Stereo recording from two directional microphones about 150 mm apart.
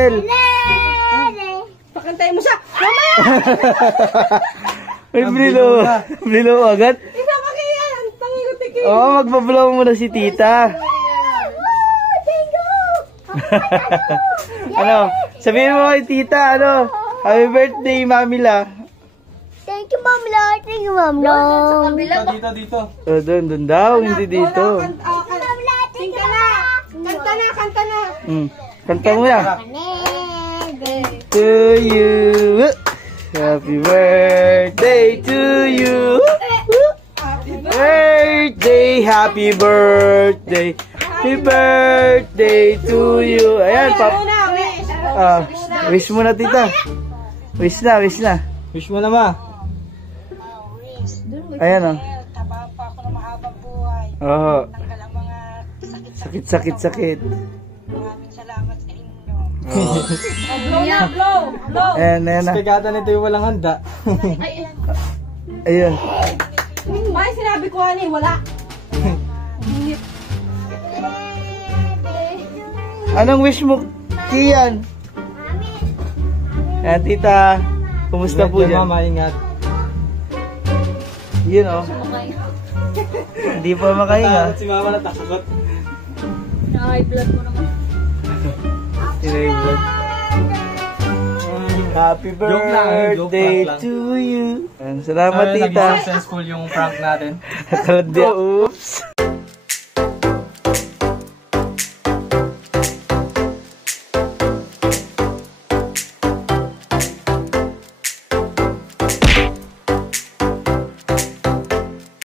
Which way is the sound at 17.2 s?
5° right (ahead or behind).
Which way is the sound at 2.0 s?
70° left (ahead or behind).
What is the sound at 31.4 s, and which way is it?
Music, 15° right (ahead or behind).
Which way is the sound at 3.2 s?
30° right (ahead or behind).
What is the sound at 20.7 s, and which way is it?
A child's voice, 15° right (ahead or behind).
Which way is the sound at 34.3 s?
5° left (ahead or behind).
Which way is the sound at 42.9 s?
15° right (ahead or behind).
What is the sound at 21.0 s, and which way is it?
A man's voice, 5° left (ahead or behind).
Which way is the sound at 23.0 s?
10° right (ahead or behind).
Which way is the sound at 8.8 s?
25° right (ahead or behind).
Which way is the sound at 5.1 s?
15° right (ahead or behind).